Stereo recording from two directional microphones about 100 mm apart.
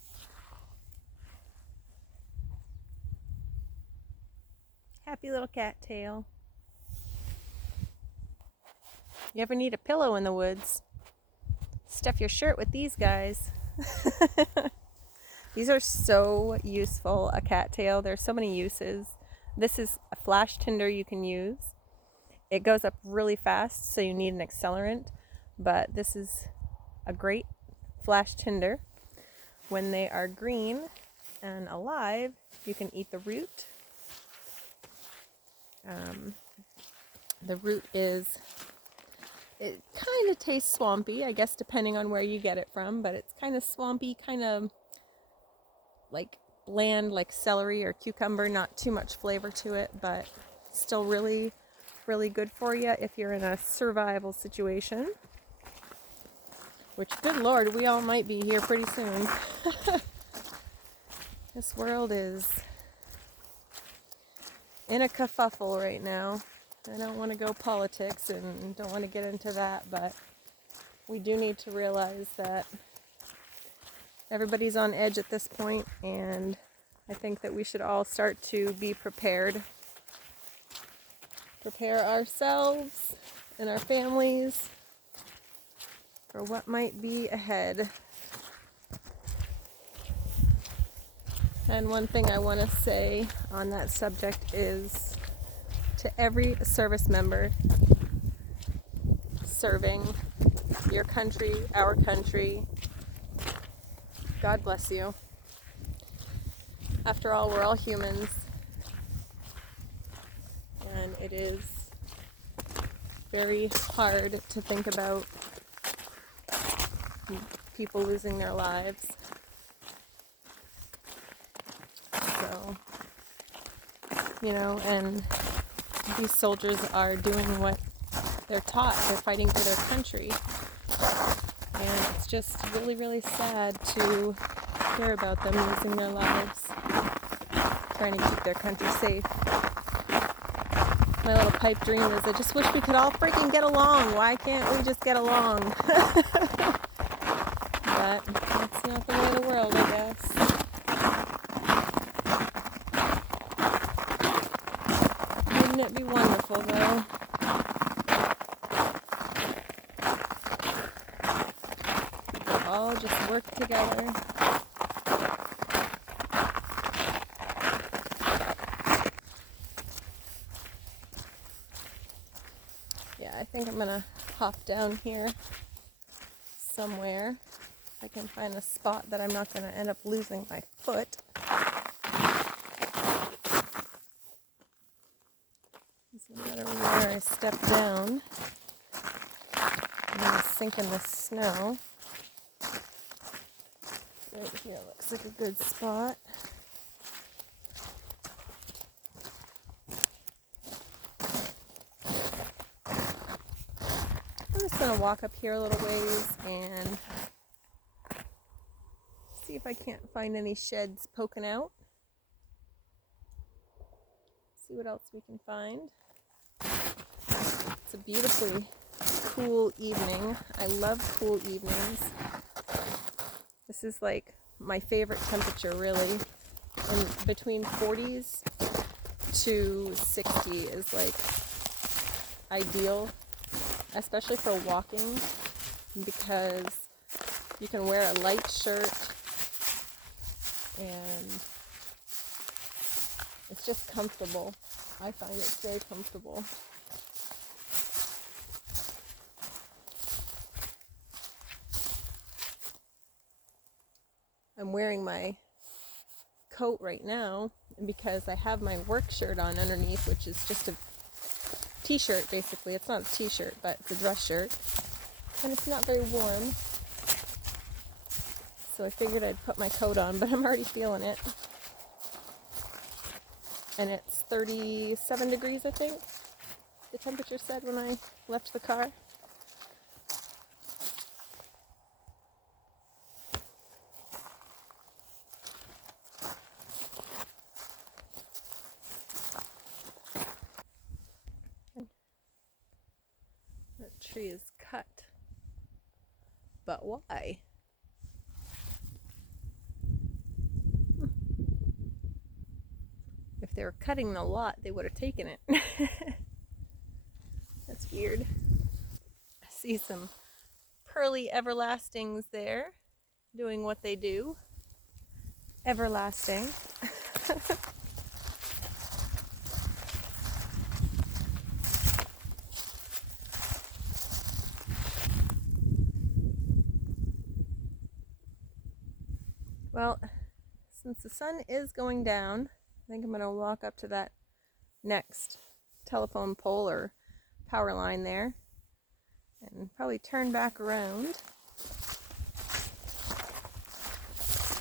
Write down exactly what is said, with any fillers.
Happy little cattail. You ever need a pillow in the woods? Stuff your shirt with these guys. These are so useful, a cattail. There's so many uses. This is a flash tinder you can use. It goes up really fast, so you need an accelerant, but this is a great flash tinder. When they are green and alive, you can eat the root. Um, the root is, it kind of tastes swampy, I guess, depending on where you get it from, but it's kind of swampy, kind of like bland, like celery or cucumber, not too much flavor to it, but still really, really good for you if you're in a survival situation. Which, good Lord, we all might be here pretty soon. This world is in a kerfuffle right now. I don't want to go politics and don't want to get into that, but we do need to realize that everybody's on edge at this point, and I think that we should all start to be prepared. Prepare ourselves and our families for what might be ahead. And one thing I want to say on that subject is to every service member serving your country, our country, God bless you. After all, we're all humans, and it is very hard to think about people losing their lives. So, you know, and these soldiers are doing what they're taught. They're fighting for their country. And it's just really, really sad to hear about them losing their lives, trying to keep their country safe. My little pipe dream is I just wish we could all freaking get along. Why can't we just get along? But that's not the way of the world, I guess. Wouldn't it be wonderful, though? All just work together. Yeah, I think I'm gonna hop down here somewhere. If I can find a spot that I'm not gonna end up losing my foot. Doesn't matter where I step down, I'm going to sink in the snow. Right here looks like a good spot. I'm just going to walk up here a little ways and see if I can't find any sheds poking out. See what else we can find. It's a beautifully cool evening. I love cool evenings. This is like my favorite temperature, really. In between forties to sixty is like ideal, especially for walking, because you can wear a light shirt and it's just comfortable. I find it very comfortable. I'm wearing my coat right now because I have my work shirt on underneath, which is just a t-shirt basically. It's not a t-shirt, but it's a dress shirt. And it's not very warm. So I figured I'd put my coat on, but I'm already feeling it. And it's thirty-seven degrees, I think, the temperature said when I left the car. That tree is cut. But why? If they were cutting the lot, they would have taken it. That's weird. I see some pearly everlastings there doing what they do. Everlasting. Well, since the sun is going down, I think I'm going to walk up to that next telephone pole or power line there and probably turn back around.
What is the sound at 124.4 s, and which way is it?
Speech, 40° right (ahead or behind).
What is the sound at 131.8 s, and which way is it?
Speech, 25° right (ahead or behind).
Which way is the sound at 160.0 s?
25° right (ahead or behind).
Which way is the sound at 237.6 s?
50° right (ahead or behind).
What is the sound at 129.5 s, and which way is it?
Speech, 35° right (ahead or behind).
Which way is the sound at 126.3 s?
50° right (ahead or behind).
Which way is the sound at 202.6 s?
30° right (ahead or behind).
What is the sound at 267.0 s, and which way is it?
Horse, 20° right (ahead or behind).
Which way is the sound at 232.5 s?
40° right (ahead or behind).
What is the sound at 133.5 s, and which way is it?
Speech, 50° right (ahead or behind).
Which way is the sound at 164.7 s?
20° right (ahead or behind).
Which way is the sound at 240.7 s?
55° right (ahead or behind).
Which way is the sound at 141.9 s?
25° right (ahead or behind).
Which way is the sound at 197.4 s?
55° right (ahead or behind).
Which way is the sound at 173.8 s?
40° right (ahead or behind).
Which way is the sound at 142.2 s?
50° right (ahead or behind).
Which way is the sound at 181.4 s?
20° right (ahead or behind).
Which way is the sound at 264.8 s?
35° right (ahead or behind).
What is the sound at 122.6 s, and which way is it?
Walk, 30° right (ahead or behind).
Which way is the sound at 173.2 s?
40° right (ahead or behind).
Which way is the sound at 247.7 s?
20° right (ahead or behind).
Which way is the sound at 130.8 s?
40° right (ahead or behind).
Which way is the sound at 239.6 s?
20° right (ahead or behind).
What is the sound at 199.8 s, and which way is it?
Walk, 20° right (ahead or behind).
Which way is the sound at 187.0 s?
40° right (ahead or behind).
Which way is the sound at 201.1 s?
35° right (ahead or behind).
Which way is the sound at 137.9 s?
35° right (ahead or behind).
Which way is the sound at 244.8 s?
35° right (ahead or behind).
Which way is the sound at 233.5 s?
25° right (ahead or behind).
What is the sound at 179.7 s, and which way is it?
Speech, 30° right (ahead or behind).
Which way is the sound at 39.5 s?
45° right (ahead or behind).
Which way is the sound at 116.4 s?
20° right (ahead or behind).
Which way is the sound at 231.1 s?
25° right (ahead or behind).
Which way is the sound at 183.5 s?
5° right (ahead or behind).